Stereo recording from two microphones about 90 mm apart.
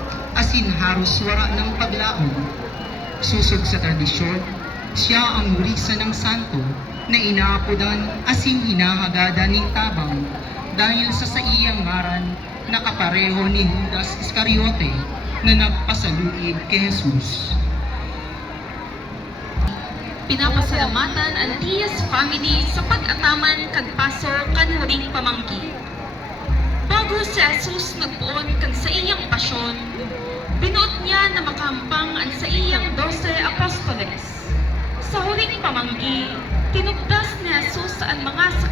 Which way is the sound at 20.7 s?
5° left (ahead or behind).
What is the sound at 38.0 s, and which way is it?
A woman's voice, 10° right (ahead or behind).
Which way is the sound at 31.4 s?
5° left (ahead or behind).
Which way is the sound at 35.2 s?
10° right (ahead or behind).